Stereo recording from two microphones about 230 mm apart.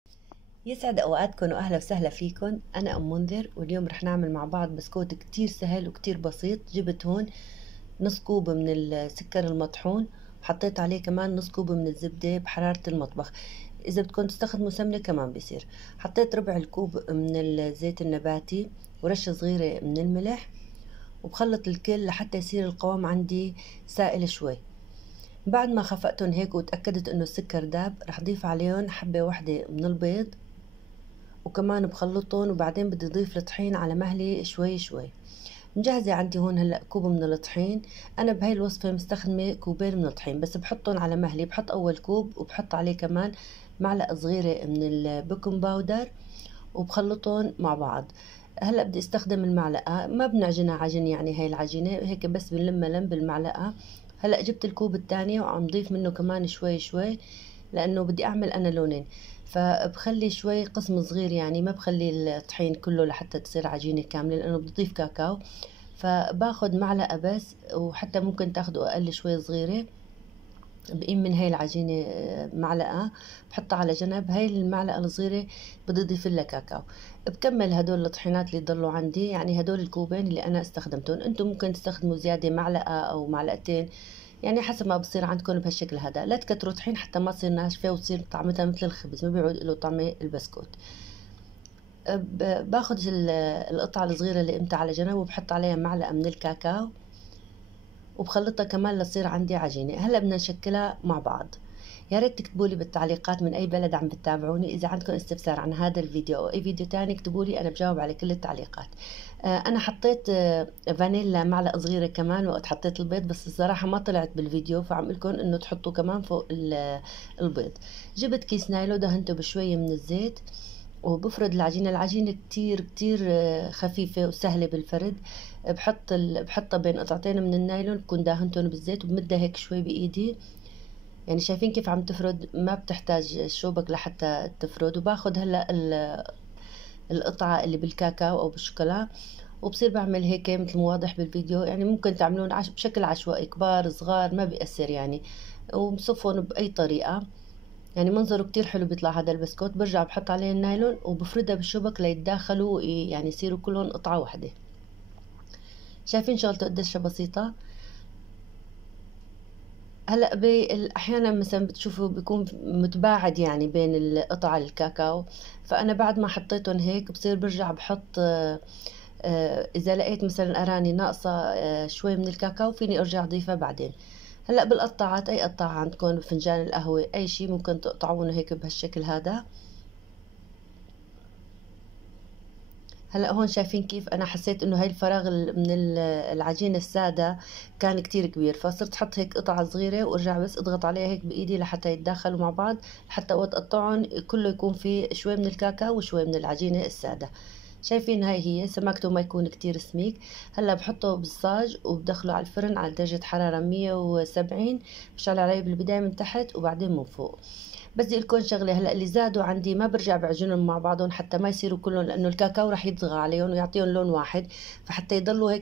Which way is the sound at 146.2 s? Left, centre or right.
Right.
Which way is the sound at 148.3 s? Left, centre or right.
Right.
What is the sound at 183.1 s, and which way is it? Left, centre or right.
A woman's voice, right.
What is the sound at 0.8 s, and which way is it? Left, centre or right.
Speech, centre.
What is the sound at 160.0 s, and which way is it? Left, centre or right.
Speech, right.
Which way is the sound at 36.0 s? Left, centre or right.
Centre.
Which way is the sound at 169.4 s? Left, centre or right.
Right.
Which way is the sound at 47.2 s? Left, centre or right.
Right.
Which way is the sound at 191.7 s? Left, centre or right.
Right.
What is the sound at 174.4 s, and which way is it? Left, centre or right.
A woman's voice, right.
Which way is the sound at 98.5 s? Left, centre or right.
Right.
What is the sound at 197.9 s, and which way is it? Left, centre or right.
A woman's voice, right.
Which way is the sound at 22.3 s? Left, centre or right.
Centre.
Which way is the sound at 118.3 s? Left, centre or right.
Right.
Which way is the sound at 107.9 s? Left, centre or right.
Right.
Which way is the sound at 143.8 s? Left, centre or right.
Right.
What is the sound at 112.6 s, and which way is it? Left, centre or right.
Speech, right.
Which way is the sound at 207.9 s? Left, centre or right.
Right.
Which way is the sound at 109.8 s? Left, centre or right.
Right.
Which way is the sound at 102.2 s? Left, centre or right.
Right.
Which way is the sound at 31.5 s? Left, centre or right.
Centre.